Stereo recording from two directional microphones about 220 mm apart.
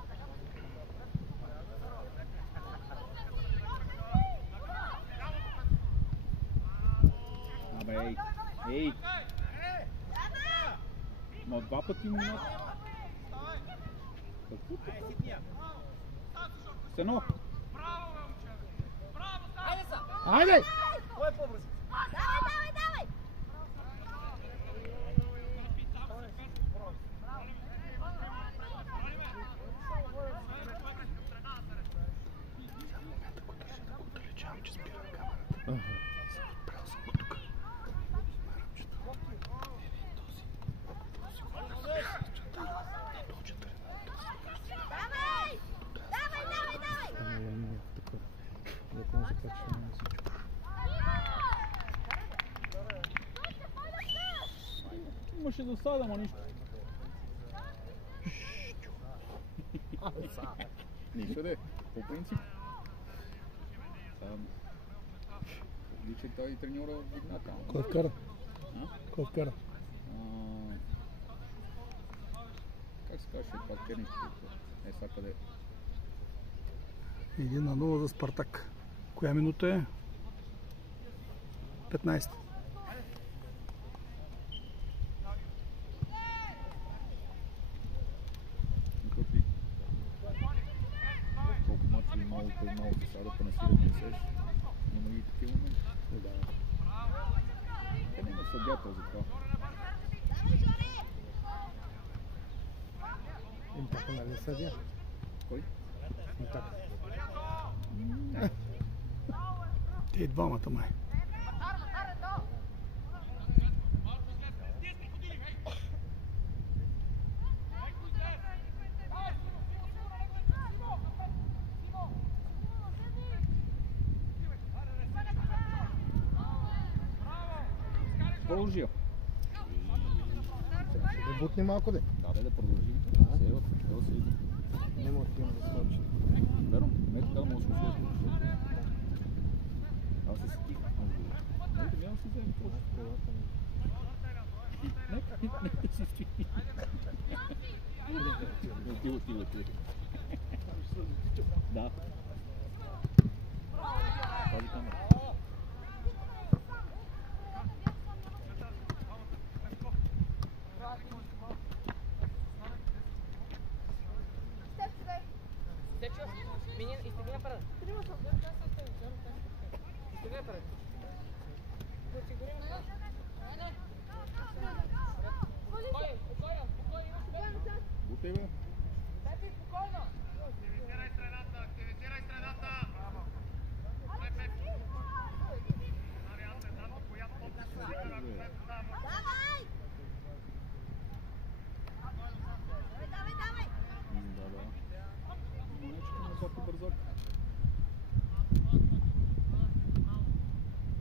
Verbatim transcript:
Aber ey, ey, man wappert die nicht. Все ну! Айде! Давай, давай, давай! Имаше до sada, ама нищо. Нищо де, по принцип. Личе той треньора видна там. Кой вкара? Кой вкара? Как се каже, пак чернички? Е, са къде? Един на нула за Спартак. Коя минута е? петнайсета. Малко сега да панасираме и сеш, няма и такива моменти. Да. Те няма съдятел за това. Имтака нали съдя? Кой? Имтака. Не. Те и двамата май. Продължил. Ще да бутни малко де? Да, бе, да продължим. Ева, ева се иди. Не мога да да скочи. Верно, не така да мога да се услови. Аз се сетих. Нека няма си вземи точно колата. Нека, нека си стихи. Отива, отива, отива. Да. Пази камера. Бързак.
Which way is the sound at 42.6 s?
15° left (ahead or behind).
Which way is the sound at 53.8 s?
20° left (ahead or behind).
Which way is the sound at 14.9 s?
50° left (ahead or behind).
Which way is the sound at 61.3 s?
35° left (ahead or behind).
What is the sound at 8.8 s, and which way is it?
Speech, 20° right (ahead or behind).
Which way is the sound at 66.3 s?
40° left (ahead or behind).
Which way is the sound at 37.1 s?
10° left (ahead or behind).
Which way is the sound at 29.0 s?
30° left (ahead or behind).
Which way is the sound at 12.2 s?
45° left (ahead or behind).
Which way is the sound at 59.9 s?
35° left (ahead or behind).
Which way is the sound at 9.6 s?
45° left (ahead or behind).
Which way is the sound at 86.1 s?
20° left (ahead or behind).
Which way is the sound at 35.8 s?
40° left (ahead or behind).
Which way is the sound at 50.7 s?
20° left (ahead or behind).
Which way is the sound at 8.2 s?
10° right (ahead or behind).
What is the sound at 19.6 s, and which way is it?
Hubbub, 25° left (ahead or behind).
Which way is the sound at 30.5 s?
25° left (ahead or behind).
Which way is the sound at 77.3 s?
15° left (ahead or behind).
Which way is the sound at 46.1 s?
Centre (ahead or behind).